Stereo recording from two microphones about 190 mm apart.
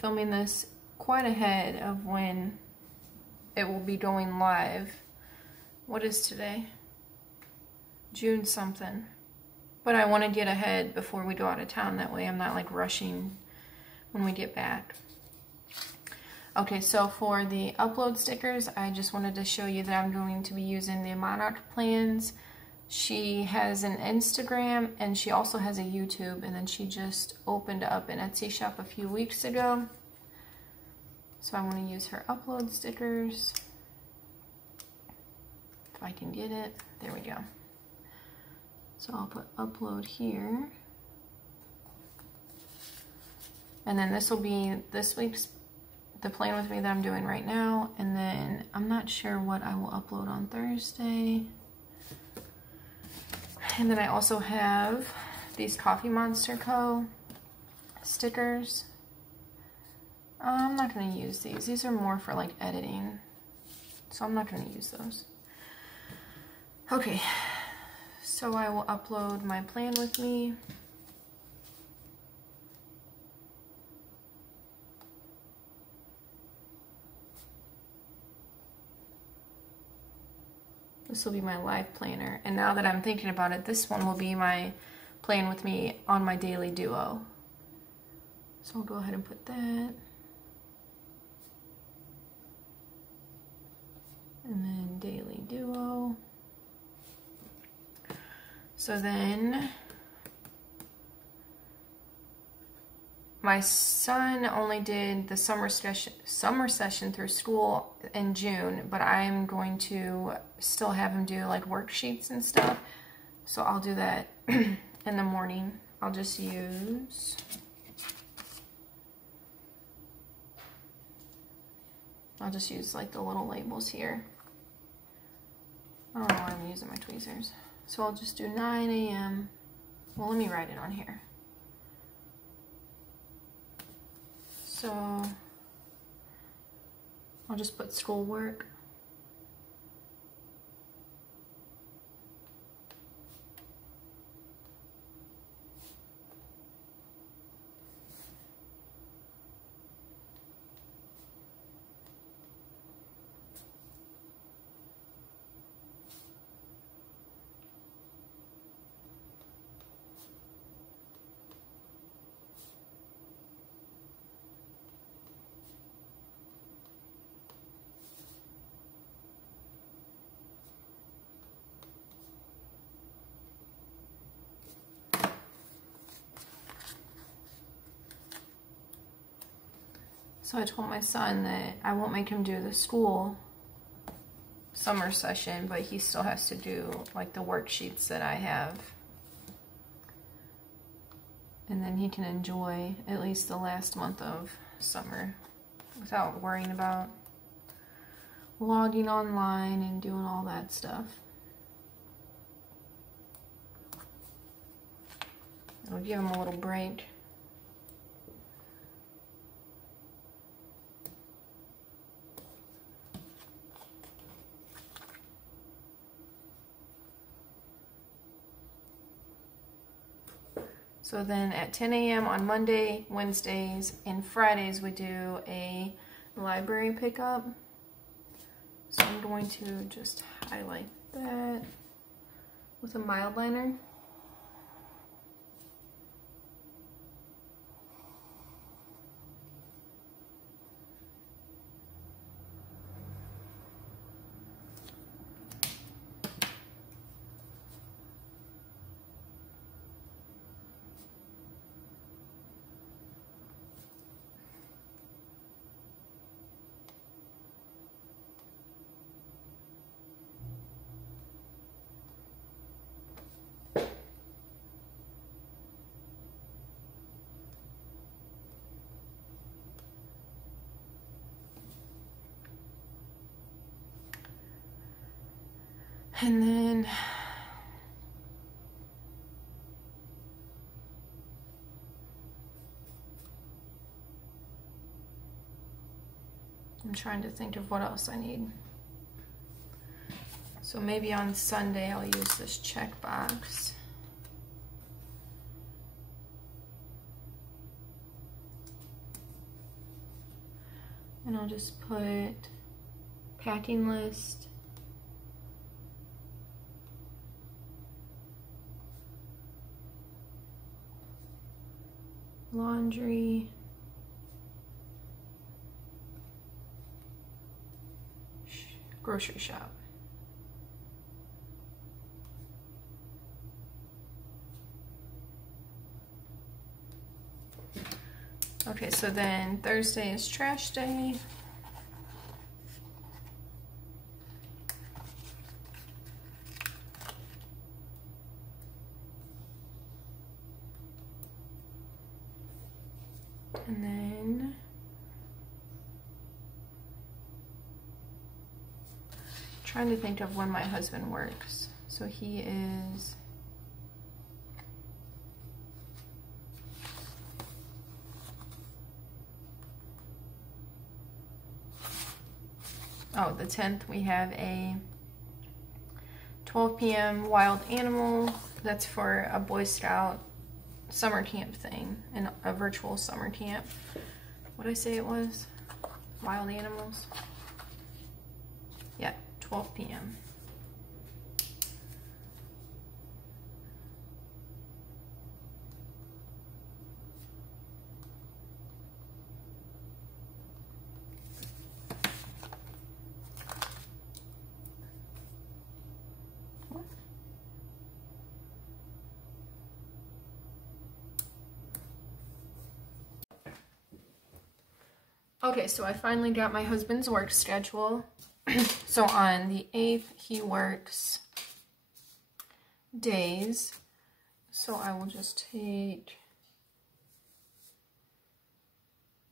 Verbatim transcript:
filming this quite ahead of when it will be going live. What is today? June something. But I want to get ahead before we go out of town. That way I'm not like rushing when we get back. Okay, so for the upload stickers, I just wanted to show you that I'm going to be using the Monarch Plans. She has an Instagram and she also has a YouTube, and then she just opened up an Etsy shop a few weeks ago. So I'm going to use her upload stickers. If I can get it. There we go. So I'll put upload here. And then this will be this week's the Plan With Me that I'm doing right now, and then I'm not sure what I will upload on Thursday. And then I also have these Coffee Monster Co. stickers. I'm not going to use these. These are more for like editing, so I'm not going to use those. Okay, so I will upload my Plan With Me. This will be my live planner, and now that I'm thinking about it, this one will be my Plan With Me on my daily duo. So I'll go ahead and put that. And then daily duo. So then my son only did the summer session, summer session through school in June, but I'm going to still have him do like worksheets and stuff. So I'll do that in the morning. I'll just use I'll just use like the little labels here. I don't know why I'm using my tweezers. So I'll just do nine A M Well, let me write it on here. So I'll just put schoolwork. So I told my son that I won't make him do the school summer session, but he still has to do like the worksheets that I have. And then he can enjoy at least the last month of summer without worrying about logging online and doing all that stuff. It'll give him a little break. So then at ten A M on Monday, Wednesdays, and Fridays we do a library pickup. So I'm going to just highlight that with a mild liner. And then I'm trying to think of what else I need. So maybe on Sunday I'll use this checkbox. And I'll just put packing list. Laundry, grocery shop. Okay, so then Thursday is trash day. And then trying to think of when my husband works. So he is oh, the tenth we have a twelve P M wild animal. That's for a Boy Scout summer camp thing, and a virtual summer camp. What did I say it was? Wild animals? Yeah, twelve P M Okay, so I finally got my husband's work schedule. So on the eighth, he works days. So I will just take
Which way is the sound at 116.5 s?
5° left (ahead or behind).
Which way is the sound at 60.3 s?
5° left (ahead or behind).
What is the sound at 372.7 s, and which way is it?
Speech, centre (ahead or behind).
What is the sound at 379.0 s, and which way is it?
Speech, centre (ahead or behind).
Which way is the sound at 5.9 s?
Centre (ahead or behind).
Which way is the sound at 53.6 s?
5° left (ahead or behind).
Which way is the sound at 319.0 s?
10° right (ahead or behind).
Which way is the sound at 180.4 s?
10° left (ahead or behind).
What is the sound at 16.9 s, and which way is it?
A woman's voice, 5° left (ahead or behind).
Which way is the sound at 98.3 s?
Centre (ahead or behind).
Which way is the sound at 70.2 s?
10° left (ahead or behind).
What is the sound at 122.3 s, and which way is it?
Speech, 5° left (ahead or behind).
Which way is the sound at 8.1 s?
Centre (ahead or behind).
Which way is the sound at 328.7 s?
Centre (ahead or behind).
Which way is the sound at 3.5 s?
5° left (ahead or behind).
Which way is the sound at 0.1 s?
5° right (ahead or behind).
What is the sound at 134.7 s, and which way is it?
Speech, centre (ahead or behind).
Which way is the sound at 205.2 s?
Centre (ahead or behind).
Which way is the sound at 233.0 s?
20° left (ahead or behind).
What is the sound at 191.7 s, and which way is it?
Speech, 5° left (ahead or behind).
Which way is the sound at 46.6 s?
5° left (ahead or behind).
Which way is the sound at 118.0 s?
15° left (ahead or behind).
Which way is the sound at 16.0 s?
5° left (ahead or behind).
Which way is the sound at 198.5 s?
5° left (ahead or behind).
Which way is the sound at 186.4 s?
5° left (ahead or behind).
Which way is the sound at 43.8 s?
5° left (ahead or behind).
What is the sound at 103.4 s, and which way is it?
A woman's voice, centre (ahead or behind).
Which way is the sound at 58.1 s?
5° left (ahead or behind).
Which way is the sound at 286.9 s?
Centre (ahead or behind).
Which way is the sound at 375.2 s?
10° left (ahead or behind).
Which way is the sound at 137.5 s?
Centre (ahead or behind).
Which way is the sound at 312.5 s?
5° right (ahead or behind).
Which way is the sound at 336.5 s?
Centre (ahead or behind).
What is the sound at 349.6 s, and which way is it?
Speech, 5° left (ahead or behind).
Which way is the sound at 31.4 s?
5° left (ahead or behind).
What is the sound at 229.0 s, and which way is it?
Speech, 10° left (ahead or behind).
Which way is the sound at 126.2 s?
5° left (ahead or behind).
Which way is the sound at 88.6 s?
Centre (ahead or behind).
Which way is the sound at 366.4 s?
Centre (ahead or behind).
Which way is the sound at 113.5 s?
10° left (ahead or behind).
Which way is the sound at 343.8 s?
Centre (ahead or behind).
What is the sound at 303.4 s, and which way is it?
A woman's voice, 5° right (ahead or behind).